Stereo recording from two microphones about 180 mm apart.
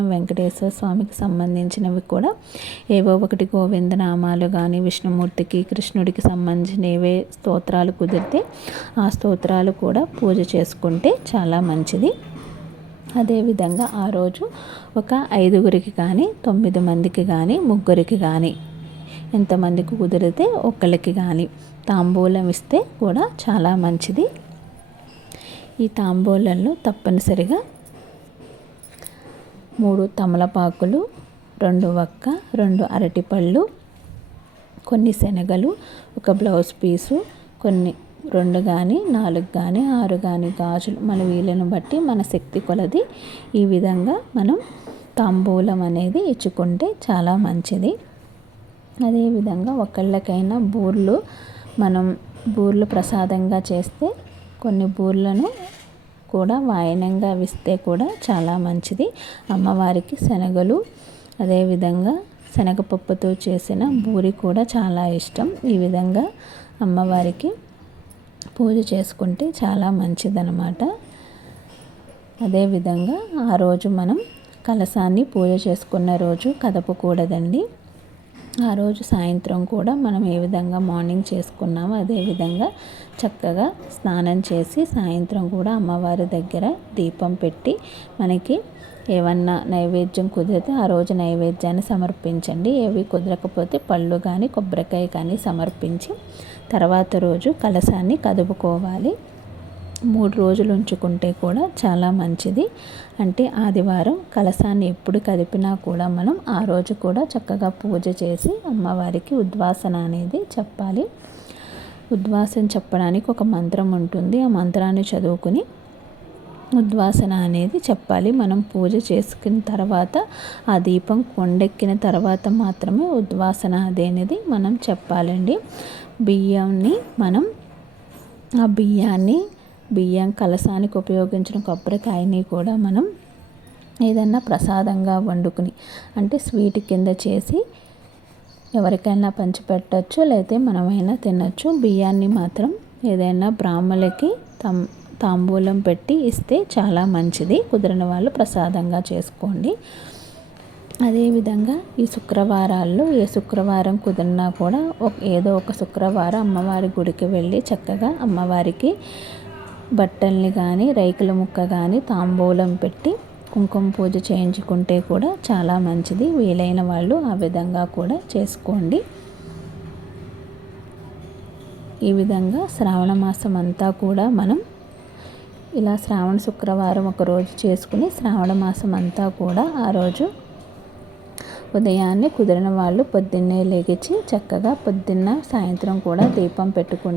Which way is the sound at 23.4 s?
40° right (ahead or behind).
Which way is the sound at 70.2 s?
30° right (ahead or behind).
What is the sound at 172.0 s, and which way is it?
A woman's voice, 30° right (ahead or behind).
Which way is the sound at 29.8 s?
20° right (ahead or behind).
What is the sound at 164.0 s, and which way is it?
A woman's voice, 25° right (ahead or behind).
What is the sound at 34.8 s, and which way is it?
A woman's voice, 35° right (ahead or behind).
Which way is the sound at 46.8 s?
25° right (ahead or behind).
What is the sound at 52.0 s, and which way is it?
A woman's voice, 15° right (ahead or behind).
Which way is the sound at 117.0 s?
35° right (ahead or behind).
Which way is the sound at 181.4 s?
20° right (ahead or behind).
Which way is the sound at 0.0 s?
35° right (ahead or behind).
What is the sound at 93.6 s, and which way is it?
A woman's voice, 30° right (ahead or behind).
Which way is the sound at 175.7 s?
25° right (ahead or behind).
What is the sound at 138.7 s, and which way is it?
A woman's voice, 25° right (ahead or behind).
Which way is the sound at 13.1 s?
30° right (ahead or behind).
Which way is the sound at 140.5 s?
25° right (ahead or behind).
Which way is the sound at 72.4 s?
25° right (ahead or behind).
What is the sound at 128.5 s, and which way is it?
A woman's voice, 35° right (ahead or behind).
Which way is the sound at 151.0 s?
35° right (ahead or behind).